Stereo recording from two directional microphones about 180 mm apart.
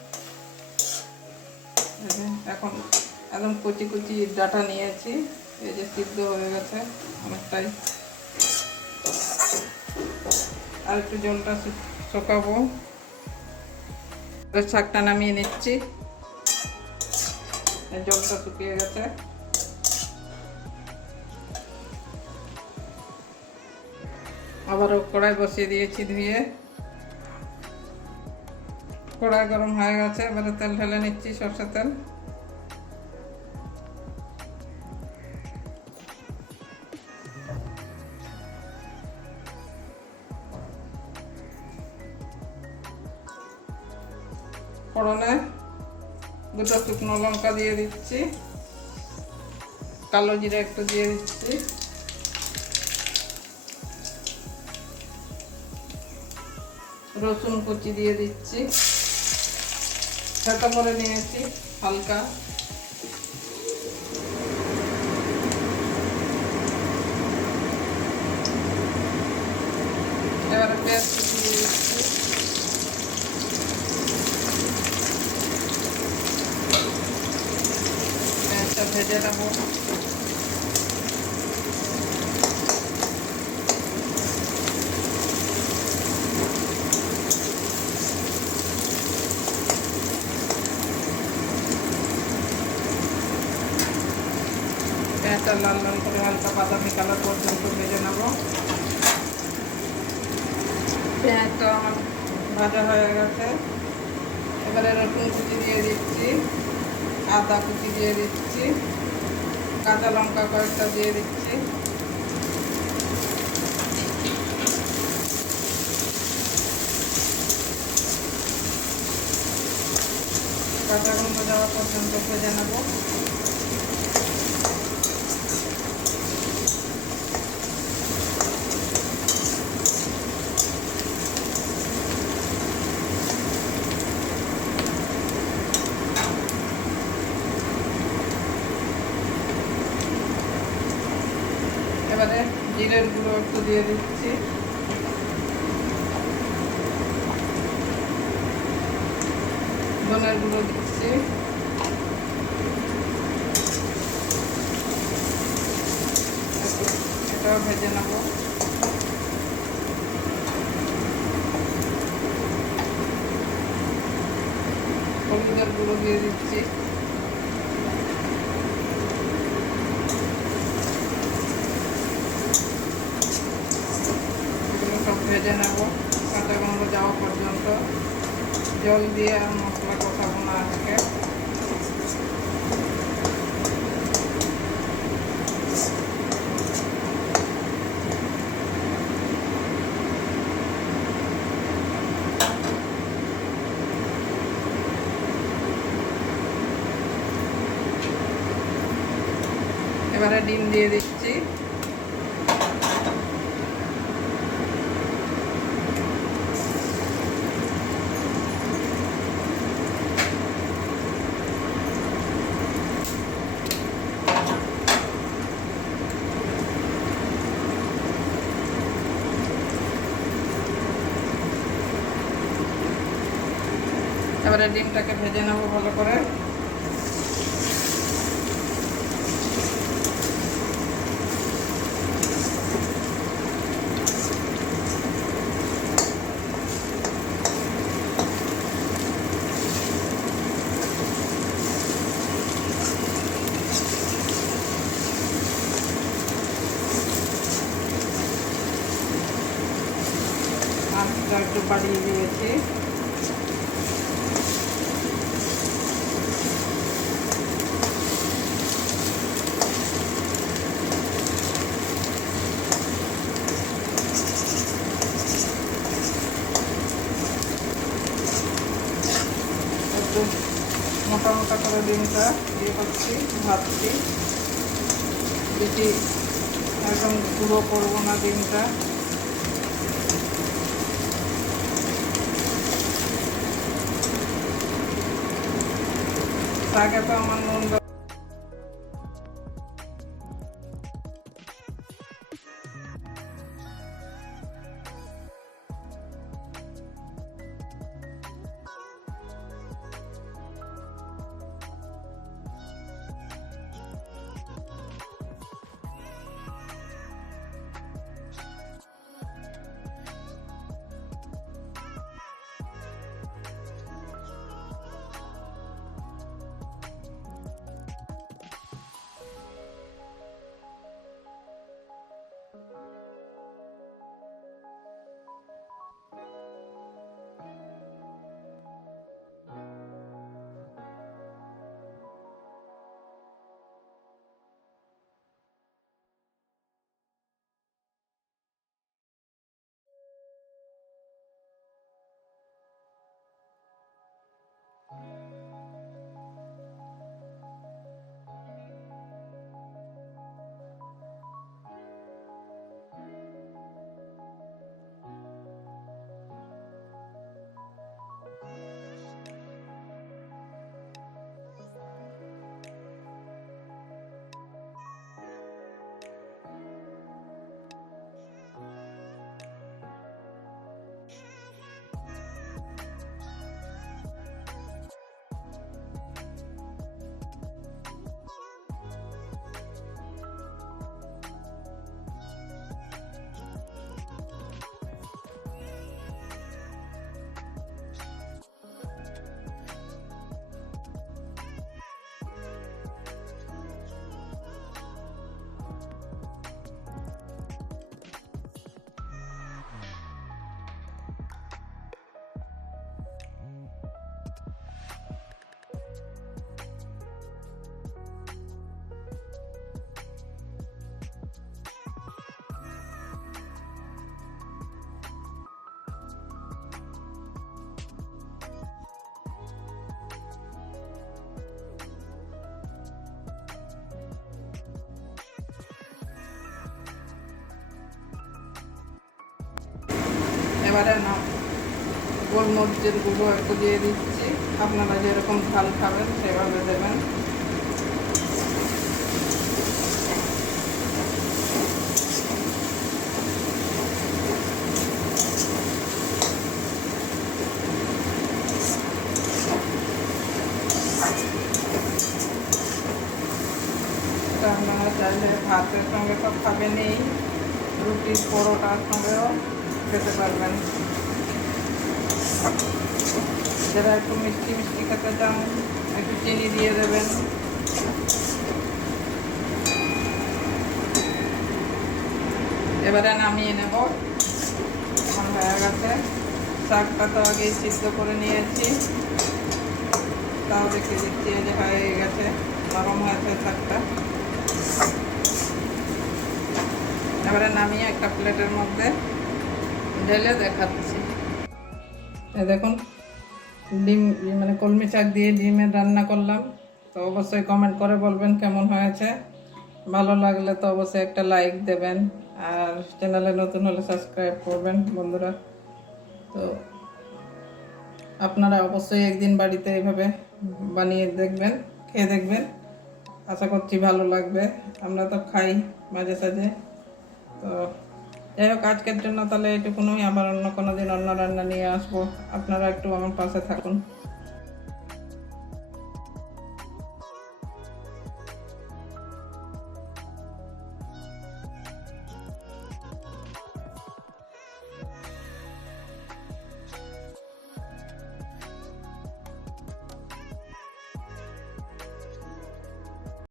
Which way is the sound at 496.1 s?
50° right (ahead or behind).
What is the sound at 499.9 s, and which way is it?
A man's voice, 30° right (ahead or behind).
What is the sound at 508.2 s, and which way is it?
Speech, 50° right (ahead or behind).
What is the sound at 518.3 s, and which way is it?
A man's voice, 40° right (ahead or behind).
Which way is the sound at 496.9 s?
40° right (ahead or behind).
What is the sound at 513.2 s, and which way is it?
Speech, 50° right (ahead or behind).